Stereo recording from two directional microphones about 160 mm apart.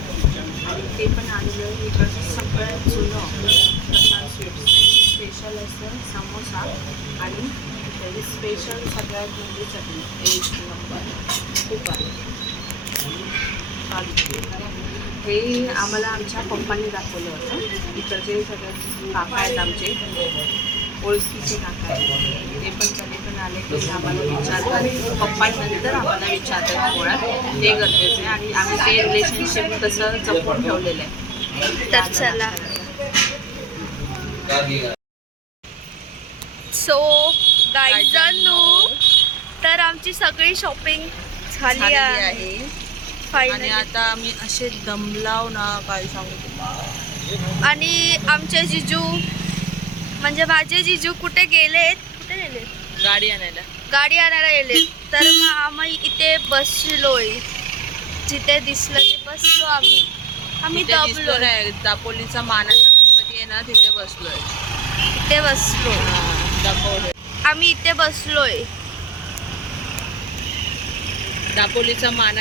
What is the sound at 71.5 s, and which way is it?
Speech, 90° left.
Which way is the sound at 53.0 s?
25° left (ahead or behind).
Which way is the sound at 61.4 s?
20° left (ahead or behind).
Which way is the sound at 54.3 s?
5° right (ahead or behind).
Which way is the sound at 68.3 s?
5° right (ahead or behind).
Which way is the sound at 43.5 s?
15° left (ahead or behind).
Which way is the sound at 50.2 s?
Centre (ahead or behind).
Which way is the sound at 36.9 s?
10° right (ahead or behind).